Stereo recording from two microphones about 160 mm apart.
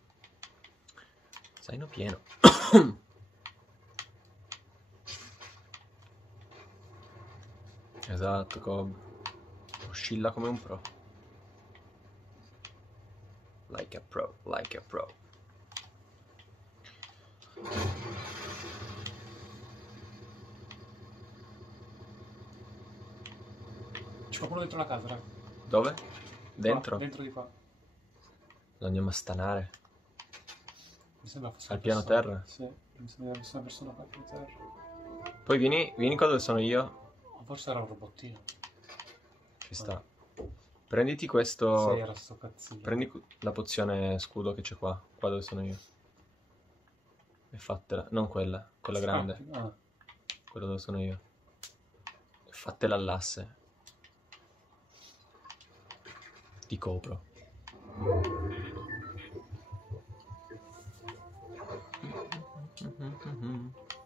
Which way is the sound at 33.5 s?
35° right (ahead or behind).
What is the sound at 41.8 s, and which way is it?
Speech, 30° right (ahead or behind).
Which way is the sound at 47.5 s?
5° left (ahead or behind).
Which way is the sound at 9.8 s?
5° left (ahead or behind).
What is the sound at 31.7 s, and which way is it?
Speech, 5° left (ahead or behind).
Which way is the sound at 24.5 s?
30° right (ahead or behind).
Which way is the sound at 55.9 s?
20° right (ahead or behind).